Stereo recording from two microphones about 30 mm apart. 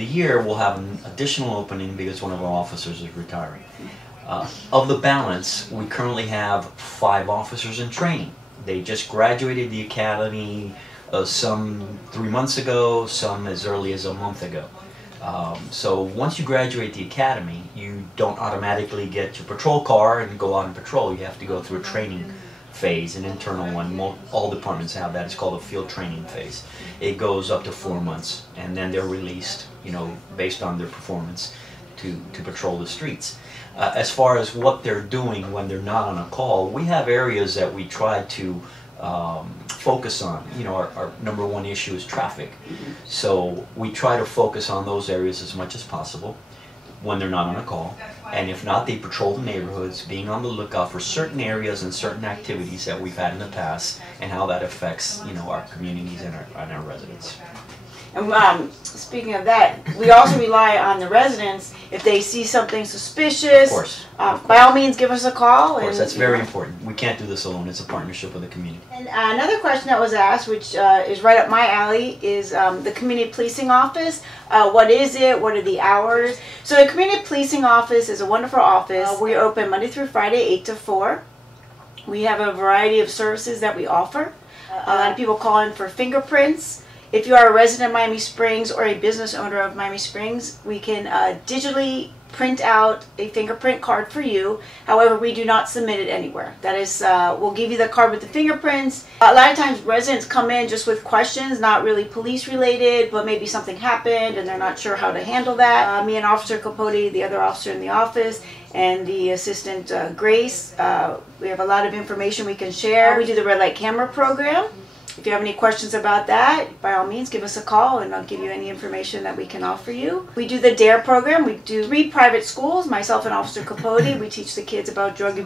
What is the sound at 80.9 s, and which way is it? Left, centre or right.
A woman's voice, centre.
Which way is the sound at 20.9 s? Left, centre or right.
Centre.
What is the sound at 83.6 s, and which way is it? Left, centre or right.
A woman's voice, centre.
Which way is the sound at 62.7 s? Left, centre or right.
Centre.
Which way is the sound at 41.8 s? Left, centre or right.
Centre.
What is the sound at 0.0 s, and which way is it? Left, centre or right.
Speech, centre.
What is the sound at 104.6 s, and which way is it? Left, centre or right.
Speech, centre.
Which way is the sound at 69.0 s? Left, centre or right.
Centre.